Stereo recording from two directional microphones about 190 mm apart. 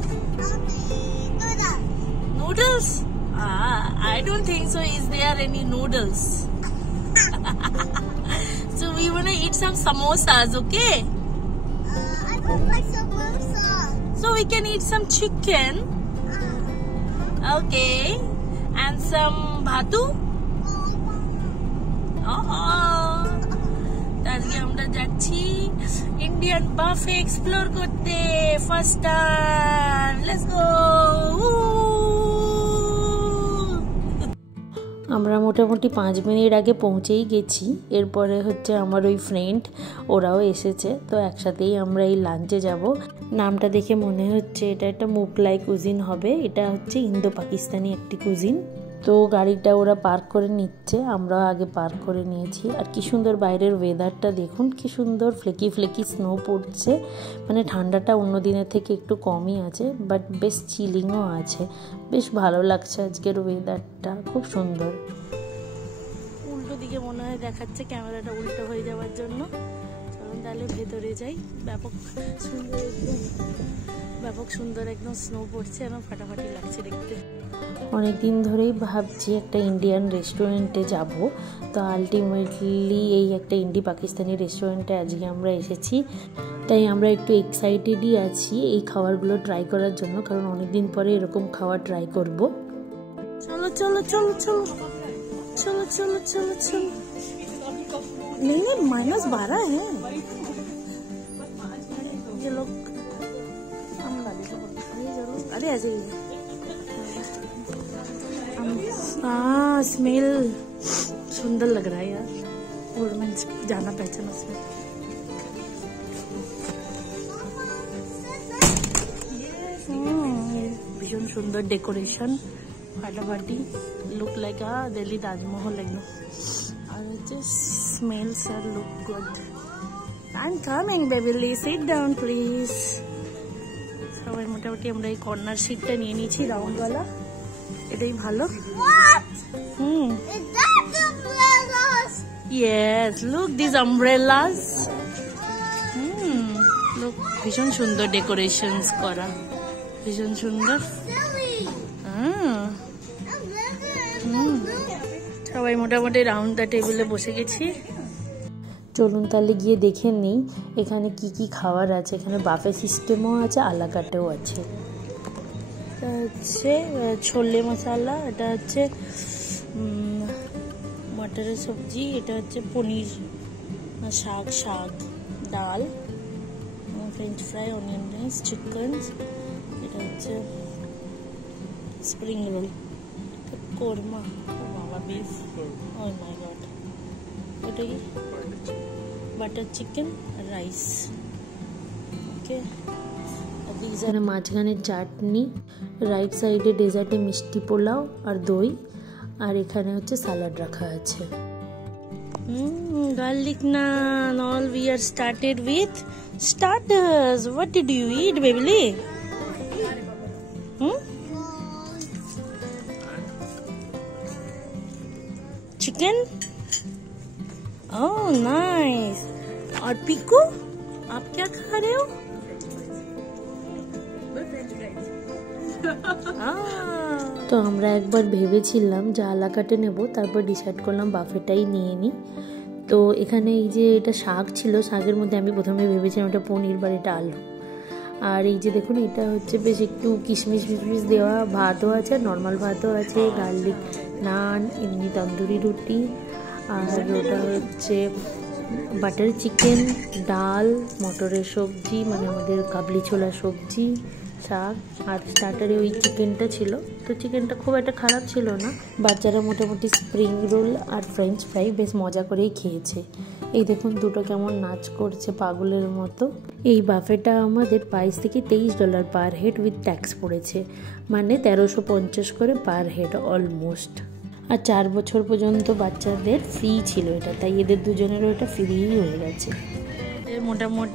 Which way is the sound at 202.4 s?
5° left (ahead or behind).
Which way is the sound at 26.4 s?
5° left (ahead or behind).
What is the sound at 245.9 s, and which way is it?
A woman's voice, 10° right (ahead or behind).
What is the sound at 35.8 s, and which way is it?
A woman's voice, 25° right (ahead or behind).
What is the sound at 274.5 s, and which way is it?
A woman's voice, 35° right (ahead or behind).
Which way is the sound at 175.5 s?
20° left (ahead or behind).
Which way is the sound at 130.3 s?
15° left (ahead or behind).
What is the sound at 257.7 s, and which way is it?
Speech, 5° right (ahead or behind).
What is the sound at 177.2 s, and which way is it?
Speech, 25° left (ahead or behind).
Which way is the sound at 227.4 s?
25° right (ahead or behind).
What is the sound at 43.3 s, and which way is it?
A woman's voice, 35° right (ahead or behind).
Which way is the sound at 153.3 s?
45° right (ahead or behind).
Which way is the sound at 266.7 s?
45° right (ahead or behind).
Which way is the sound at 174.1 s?
35° left (ahead or behind).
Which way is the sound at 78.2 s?
20° right (ahead or behind).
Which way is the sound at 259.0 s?
30° right (ahead or behind).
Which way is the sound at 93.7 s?
10° left (ahead or behind).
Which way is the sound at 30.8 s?
10° right (ahead or behind).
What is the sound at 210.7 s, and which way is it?
Music, 5° left (ahead or behind).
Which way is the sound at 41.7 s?
5° left (ahead or behind).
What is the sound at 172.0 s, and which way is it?
Speech, 30° left (ahead or behind).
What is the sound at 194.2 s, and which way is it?
A woman's voice, 20° right (ahead or behind).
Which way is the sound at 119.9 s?
10° left (ahead or behind).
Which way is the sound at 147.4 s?
Centre (ahead or behind).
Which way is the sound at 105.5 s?
15° left (ahead or behind).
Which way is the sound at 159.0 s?
25° right (ahead or behind).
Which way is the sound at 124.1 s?
5° left (ahead or behind).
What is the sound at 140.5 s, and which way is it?
Music, 5° left (ahead or behind).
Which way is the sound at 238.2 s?
20° right (ahead or behind).